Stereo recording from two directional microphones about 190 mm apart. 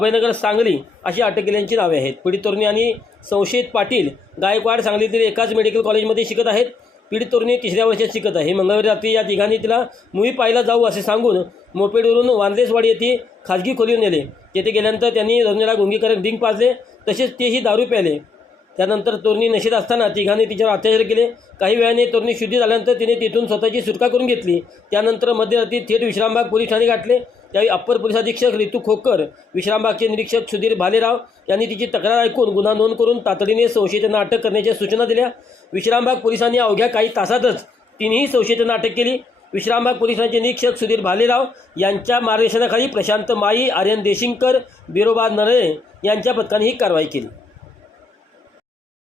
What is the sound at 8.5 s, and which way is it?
A man's voice, centre (ahead or behind).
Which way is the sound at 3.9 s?
5° left (ahead or behind).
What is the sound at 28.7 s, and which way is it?
Speech, 5° left (ahead or behind).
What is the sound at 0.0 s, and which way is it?
A man's voice, 5° left (ahead or behind).